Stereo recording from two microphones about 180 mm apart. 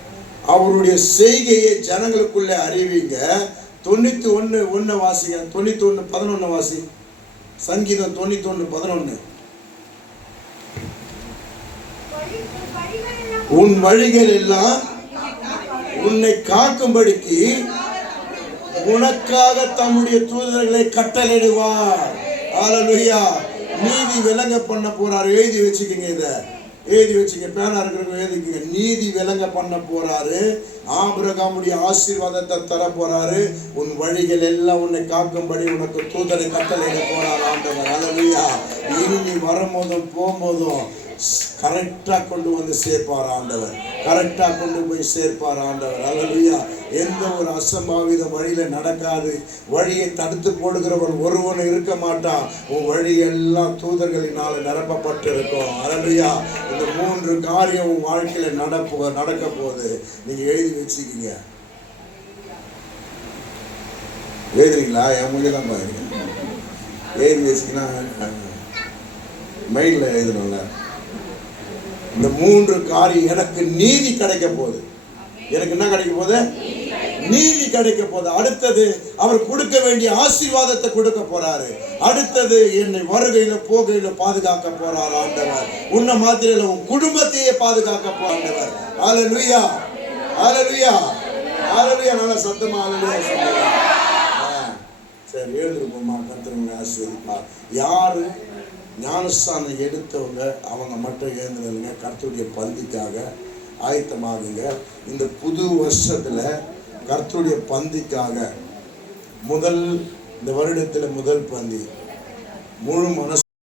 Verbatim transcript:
அவருடைய செய்கையை ஜனங்களுக்குள்ளே அறிவிங்க. தொண்ணூற்றி ஒன்று ஒன்று வாசிங்க. தொண்ணூற்றி ஒன்று பதினொன்று வாசி. சங்கீதம் தொண்ணூற்றி ஒன்று பதினொன்று. உன் வழிகள் எல்லாம் உன்னை காக்கும்படிக்கு உனக்காக தம்முடைய தூதர்களை கட்டளையிடுவார். ஹல்லேலூயா. நீதி விளங்க பண்ண போறாரு. எழுதி வச்சுக்கோங்க, இதை எழுதி வச்சுக்க. பேனா இருக்கிறவங்க எழுதிக்கங்க. நீதி விளங்க பண்ண போறாரு. ஆபிரகாமுடைய ஆசீர்வாதத்தை தர போறாரு. உன் வழிகள் எல்லாம் உன்னை காக்கும்படி உனக்கு தூதரை கட்டளையிட போறாரு ஆண்டவர். ஹல்லேலூயா. இனி வரும்போதும் போகும்போதும் கரெக்டாக கொண்டு வந்து சேர்ப்பார் ஆண்டவர். கரெக்டாக கொண்டு போய் சேர்ப்பார் ஆண்டவர். ஹல்லேலூயா. எந்த ஒரு அசம்பாவித வழியில் நடக்காது. வழியை தடுத்து போடுகிறவன் ஒருவனும் இருக்க மாட்டான். உன் வழியெல்லாம் தூதர்களினால் நிரப்பப்பட்டு இருக்கும். ஹல்லேலூயா. இந்த மூன்று காரியம் உன் வாழ்க்கையில் நடப்போ நடக்க போகுது. நீங்கள் எழுதி வச்சுக்கிங்க. எழுதுறீங்களா? என் மொழி தான் பாருங்க. எழுதி வச்சுக்கினா மைண்டில் எழுதணும்ல. இந்த மூன்று காரியம் எனக்கு நீதி கிடைக்க போகுது. எனக்கு என்ன கிடைக்க போகுது? நீதி கிடைக்க போகுது. அடுத்தது அவர் கொடுக்க வேண்டிய ஆசீர்வாதத்தை கொடுக்க போறாரு. அடுத்தது என்னை வருகையில போகையில பாதுகாக்க போறார் ஆண்டவர். உன்ன மாதிரியில உன் குடும்பத்தையே பாதுகாக்க போறாண்டவர். ஹல்லேலூயா. ஹல்லேலூயா. ஹல்லேலூயா. நல்ல சத்தமா ஹல்லேலூயா சொல்லுங்க. சரி, எழுதுருப்போமா? கர்த்தர் ஆசீர்வதிப்பார். யாரு ஞானஸ்தானம் எடுத்தவங்க அவங்க மட்டும் எழுந்துருங்க. கர்த்தருடைய பந்திக்காக ஆயத்தமாகுங்க. இந்த புது வருஷத்துல கர்த்தருடைய பந்திக்காக முதல் இந்த வருடத்தில் முதல் பந்தி முழு மனசு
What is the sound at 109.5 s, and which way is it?
A man's voice, 30° left (ahead or behind).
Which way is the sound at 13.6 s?
30° left (ahead or behind).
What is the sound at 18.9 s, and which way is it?
A man's voice, 30° left (ahead or behind).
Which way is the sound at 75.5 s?
35° left (ahead or behind).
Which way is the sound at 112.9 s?
35° left (ahead or behind).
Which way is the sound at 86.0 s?
30° left (ahead or behind).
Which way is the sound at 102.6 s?
30° left (ahead or behind).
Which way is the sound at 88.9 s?
30° left (ahead or behind).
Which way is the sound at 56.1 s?
35° left (ahead or behind).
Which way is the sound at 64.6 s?
30° left (ahead or behind).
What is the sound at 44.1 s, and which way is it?
A man's voice, 35° left (ahead or behind).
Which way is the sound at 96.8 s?
30° left (ahead or behind).